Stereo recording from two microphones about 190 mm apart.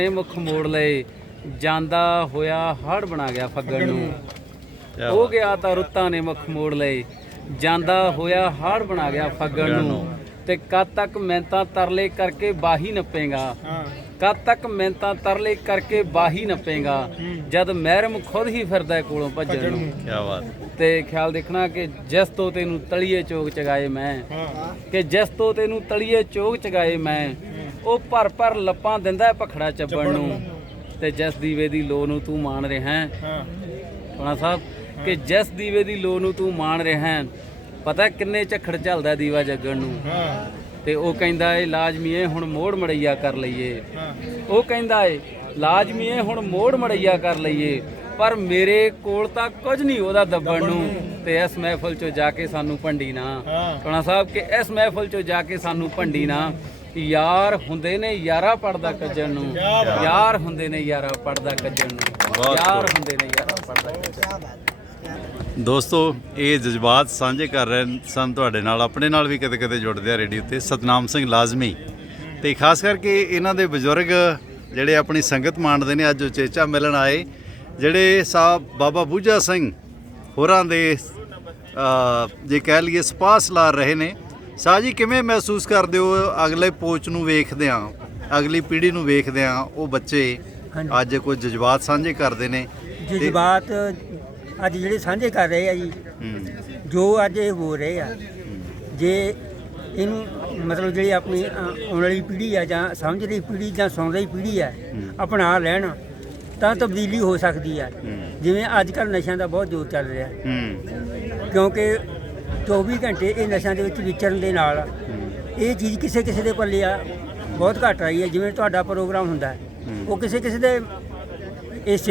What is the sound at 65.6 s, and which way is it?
Speech, centre (ahead or behind).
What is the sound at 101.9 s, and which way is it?
Speech, centre (ahead or behind).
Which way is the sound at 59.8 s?
5° left (ahead or behind).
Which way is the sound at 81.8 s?
5° right (ahead or behind).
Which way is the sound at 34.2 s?
5° left (ahead or behind).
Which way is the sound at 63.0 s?
40° right (ahead or behind).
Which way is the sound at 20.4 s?
5° left (ahead or behind).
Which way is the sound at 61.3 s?
10° left (ahead or behind).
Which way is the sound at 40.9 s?
Centre (ahead or behind).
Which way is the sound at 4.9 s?
Centre (ahead or behind).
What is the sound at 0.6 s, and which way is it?
Speech, centre (ahead or behind).